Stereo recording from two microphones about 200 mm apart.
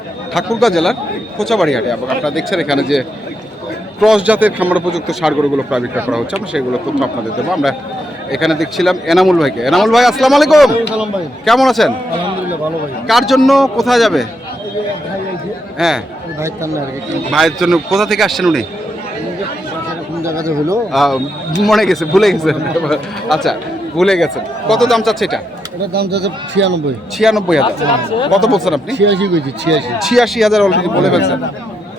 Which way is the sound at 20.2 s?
15° right (ahead or behind).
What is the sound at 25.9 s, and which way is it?
Speech, 55° right (ahead or behind).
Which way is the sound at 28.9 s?
60° right (ahead or behind).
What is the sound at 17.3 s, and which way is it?
A man's voice, centre (ahead or behind).